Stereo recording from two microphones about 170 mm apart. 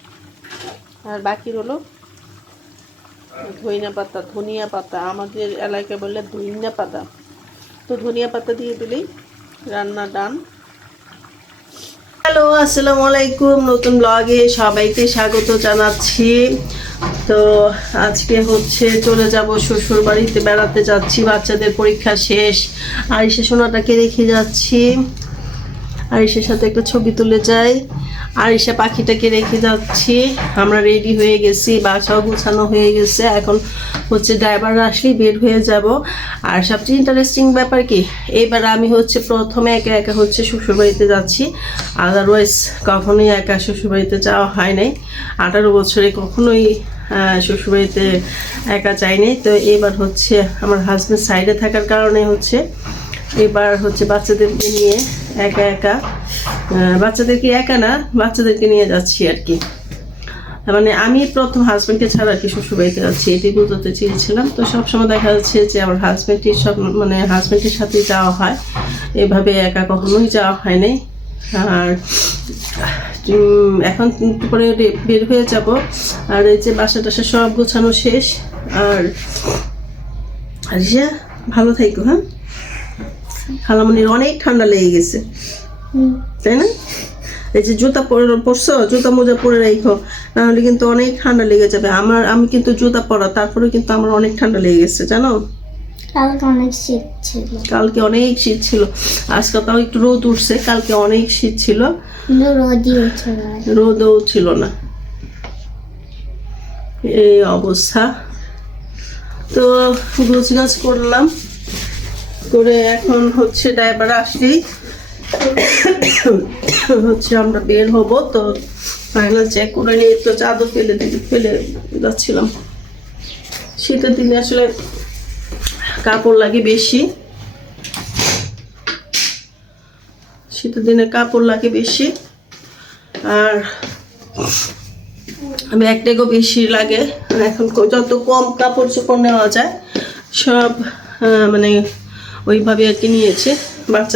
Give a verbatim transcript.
আর বাকি হলো ধনিয়া পাতা ধনিয়া পাতা আমাদের এলাকায় বললে ধনিয়া পাতা, তো ধনিয়া পাতা দিয়ে দিলেই রান্না ডান। হ্যালো আসসালামু আলাইকুম, নতুন ব্লগে সবাইকে স্বাগত জানাচ্ছি। তো আজকে হচ্ছে চলে যাব শ্বশুর বাড়িতে, বেড়াতে যাচ্ছি, বাচ্চাদের পরীক্ষা শেষ। আরিশা সোনাটাকে রেখে যাচ্ছি, আরিশার সাথে একটা ছবি তুলে যাই। আরিশা পাখিটাকে রেখে যাচ্ছি। আমরা রেডি হয়ে গেছি, বাসাও গুছানো হয়ে গেছে। এখন হচ্ছে ড্রাইভাররা আসলেই বের হয়ে যাব। আর সবচেয়ে ইন্টারেস্টিং ব্যাপার কি, এইবার আমি হচ্ছে প্রথমে একা একা হচ্ছে শ্বশুরবাড়িতে যাচ্ছি। আদারওয়াইজ কখনোই একা শ্বশুরবাড়িতে যাওয়া হয় নাই, আঠারো বছরে কখনোই শ্বশুরবাড়িতে একা যাইনি। তো এবার হচ্ছে আমার হাজব্যান্ড সাইডে থাকার কারণে হচ্ছে এবার হচ্ছে বাচ্চাদেরকে নিয়ে একা একা বাচ্চাদেরকে একা না বাচ্চাদেরকে নিয়ে যাচ্ছি আর কি। মানে আমি প্রথম হাজব্যান্ডকে ছাড়া আর কি শ্বশুরবাড়িতে যাচ্ছি, এটি বুঝতে চেয়েছিলাম। তো সবসময় দেখা যাচ্ছে যে আমার হাজব্যান্ডের সব মানে হাজব্যান্ডের সাথে যাওয়া হয়, এভাবে একা কখনোই যাওয়া হয় নাই। আর এখন পরে বের হয়ে যাব। আর এই যে বাসা টাসা সব গোছানো শেষ। আর আচ্ছা ভালো থাকো, হ্যাঁ। খালামনির অনেক ঠান্ডা লেগে গেছে, তাই না? এই যে জুতা পরছো, জুতা মোজা পরে রাখো, নাহলে কিন্তু অনেক ঠান্ডা লেগে যাবে। আমার আমি কিন্তু জুতা পরা, তারপরে কিন্তু আমার অনেক ঠান্ডা লেগে গেছে, জানো। কালকে অনেক শীত ছিল, কালকে অনেক শীত ছিল। আজকে তাও একটু রোদ উঠছে, কালকে অনেক শীত ছিল, রোদও ছিল না, এই অবস্থা। তো গোছ গাছ করলাম, করে এখন হচ্ছে ড্রাইভার আসলেই হচ্ছে আমরা বের হব। তো ফাইনাল চেক করে নিয়ে তো চাদর ফেলে ফেলে যাচ্ছিলাম। শীতের দিনে আসলে কাপড় লাগে বেশি, শীতের দিনে কাপড় লাগে বেশি, আর ব্যাগটাকেও বেশি লাগে। এখন যত কম কাপড় চোপড় নেওয়া যায় সব মানে ওইভাবে আর কি নিয়েছে। বাচ্চা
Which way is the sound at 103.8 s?
10° left (ahead or behind).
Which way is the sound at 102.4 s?
25° left (ahead or behind).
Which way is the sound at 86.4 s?
15° left (ahead or behind).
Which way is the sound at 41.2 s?
10° left (ahead or behind).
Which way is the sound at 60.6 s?
10° left (ahead or behind).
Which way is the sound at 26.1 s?
5° left (ahead or behind).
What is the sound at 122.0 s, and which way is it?
Speech, 30° left (ahead or behind).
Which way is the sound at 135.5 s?
Centre (ahead or behind).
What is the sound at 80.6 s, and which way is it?
Speech, 15° left (ahead or behind).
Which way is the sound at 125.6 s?
10° left (ahead or behind).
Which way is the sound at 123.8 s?
25° left (ahead or behind).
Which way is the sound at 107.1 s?
10° left (ahead or behind).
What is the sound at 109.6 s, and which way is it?
Speech, 15° left (ahead or behind).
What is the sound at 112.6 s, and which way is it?
Speech, 25° left (ahead or behind).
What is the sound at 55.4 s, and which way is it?
Speech, 10° left (ahead or behind).